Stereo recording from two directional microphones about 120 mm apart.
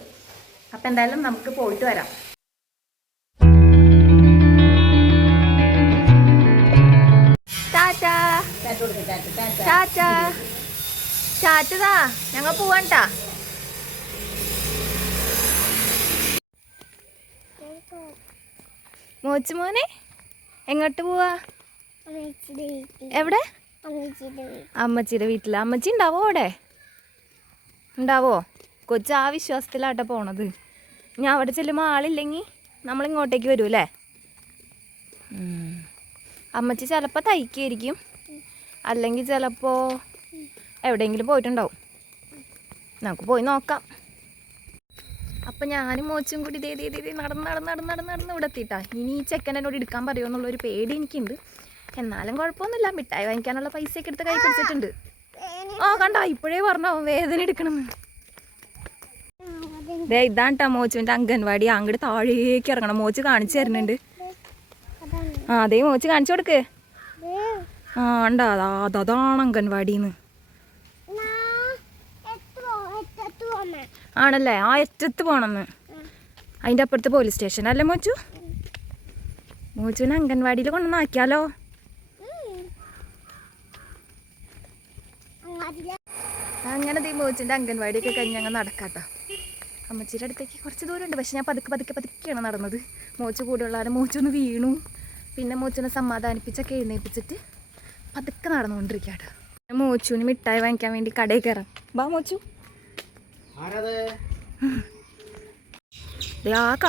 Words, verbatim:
അപ്പം എന്തായാലും നമുക്ക് പോയിട്ട് വരാം. ടാറ്റാ ടാറ്റാ ടാറ്റതാ, ഞങ്ങൾ പോവാണ്ടാ. മോച്ചു മോനെ എങ്ങോട്ട് പോവാ? എവിടെ? അമ്മച്ചിയുടെ വീട്ടിൽ. അമ്മച്ചി ഉണ്ടാവോ അവിടെ? ഉണ്ടാവോ? കൊച്ചു ആ വിശ്വാസത്തിലാട്ട പോണത്. ഞാൻ അവിടെ ചെല്ലുമ്പോൾ ആളില്ലെങ്കിൽ നമ്മളിങ്ങോട്ടേക്ക് വരൂ അല്ലേ? അമ്മച്ചി ചിലപ്പോൾ തയ്ക്കായിരിക്കും, അല്ലെങ്കിൽ ചിലപ്പോൾ എവിടെയെങ്കിലും പോയിട്ടുണ്ടാവും. നമുക്ക് പോയി നോക്കാം. അപ്പം ഞാനും മോച്ചും കൂടി ദേ ദേ ദേ നടന്ന് നടന്ന് നടന്ന് നടന്ന് നടന്ന് ഇവിടെ എത്തിയിട്ടാ. ഇനി ഈ ചെക്കൻ എന്നോട് എടുക്കാൻ പറയുമോ എന്നുള്ളൊരു പേടി എനിക്കുണ്ട്. എന്നാലും കുഴപ്പമൊന്നുമില്ല, മിഠായി വാങ്ങിക്കാനുള്ള പൈസയൊക്കെ എടുത്ത് കൈ പിടിച്ചിട്ടുണ്ട്. ആ കണ്ടോ, ഇപ്പോഴേ പറഞ്ഞോ വേദന എടുക്കണമെന്ന്. ദേ ഇതാണ്ടാ മോച്ചുവിൻ്റെ അംഗൻവാടി. അങ്ങോട്ട് താഴേക്ക് ഇറങ്ങണം. മോച്ച് കാണിച്ചു തരുന്നുണ്ട്. ആ അതേ മോച്ച് കാണിച്ചു കൊടുക്ക്. ആ ഉണ്ടാ അതാണ് അംഗൻവാടിന്ന്. ആണല്ലേ? ആ അറ്റത്ത് പോകണമെന്ന്. അതിൻ്റെ അപ്പുറത്ത് പോലീസ് സ്റ്റേഷൻ അല്ലേ മോച്ചു? മോച്ചുവിനെ അംഗൻവാടിയിൽ കൊണ്ടുവന്നാക്കിയാലോ? അങ്ങനെ ദേ മോച്ചിൻ്റെ അംഗൻവാടിയൊക്കെ കഴിഞ്ഞ് ഞങ്ങൾ നടക്കാട്ടോ. അമ്മച്ചിയുടെ അടുത്തേക്ക് കുറച്ച് ദൂരമുണ്ട്, പക്ഷെ ഞാൻ പതുക്കെ പതുക്കെ പതുക്കെയാണ് നടന്നത്. മോച്ച് കൂടെയുള്ളവരെ മോച്ചൊന്ന് വീണു. പിന്നെ മോച്ചിനെ സമാധാനിപ്പിച്ചൊക്കെ എഴുന്നേൽപ്പിച്ചിട്ട് പതുക്കെ നടന്നുകൊണ്ടിരിക്കാട്ടോ. മോച്ചുവിന് മിഠായി വാങ്ങിക്കാൻ വേണ്ടി കടയിൽ കയറാം. ബാ മോച്ചു. ആ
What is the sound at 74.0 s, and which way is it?
Speech, 10° left (ahead or behind).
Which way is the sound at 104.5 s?
20° left (ahead or behind).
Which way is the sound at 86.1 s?
25° right (ahead or behind).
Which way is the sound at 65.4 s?
10° left (ahead or behind).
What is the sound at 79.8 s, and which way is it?
Speech, 10° left (ahead or behind).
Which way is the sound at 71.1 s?
30° left (ahead or behind).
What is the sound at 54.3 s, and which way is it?
A child's voice, 25° left (ahead or behind).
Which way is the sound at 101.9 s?
40° left (ahead or behind).